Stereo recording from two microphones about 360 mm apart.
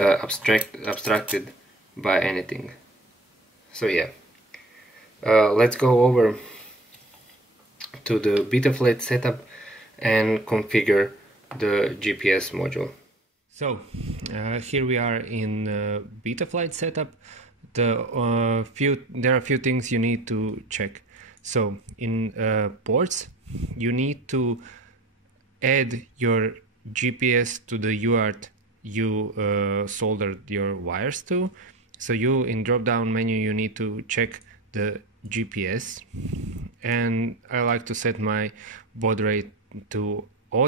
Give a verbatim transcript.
uh, abstract abstracted by anything. So yeah, uh, let's go over to the Betaflight setup and configure the G P S module. So uh, here we are in uh, Betaflight setup. The uh, few there are a few things you need to check. So in uh, ports, you need to add your G P S to the U A R T you uh, soldered your wires to. So you in drop down menu you need to check the G P S, and I like to set my baud rate to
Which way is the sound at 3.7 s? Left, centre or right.
Centre.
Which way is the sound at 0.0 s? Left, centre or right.
Centre.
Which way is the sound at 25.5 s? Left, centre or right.
Right.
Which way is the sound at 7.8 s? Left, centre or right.
Centre.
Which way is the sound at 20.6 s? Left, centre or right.
Right.